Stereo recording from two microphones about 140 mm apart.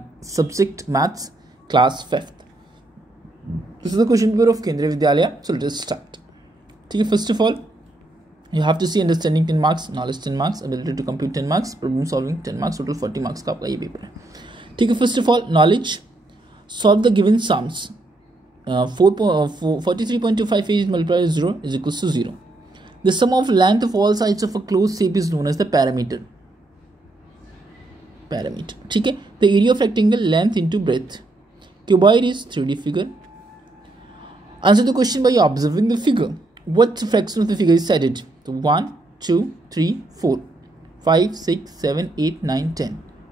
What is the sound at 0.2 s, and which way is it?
Speech, 25° right (ahead or behind).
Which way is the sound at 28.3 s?
30° right (ahead or behind).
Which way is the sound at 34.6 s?
30° right (ahead or behind).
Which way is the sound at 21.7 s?
30° right (ahead or behind).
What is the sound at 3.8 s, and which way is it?
Speech, 25° right (ahead or behind).